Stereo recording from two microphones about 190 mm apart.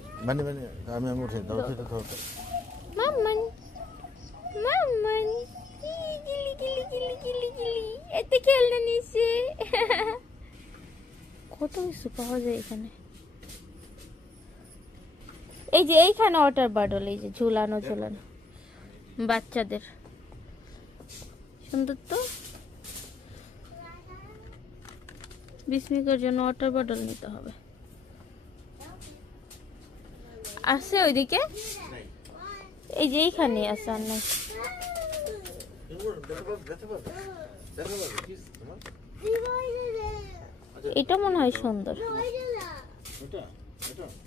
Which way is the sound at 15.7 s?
10° right (ahead or behind).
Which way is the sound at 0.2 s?
15° right (ahead or behind).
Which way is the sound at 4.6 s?
15° left (ahead or behind).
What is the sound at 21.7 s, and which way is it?
Speech, 35° left (ahead or behind).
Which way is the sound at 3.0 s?
15° left (ahead or behind).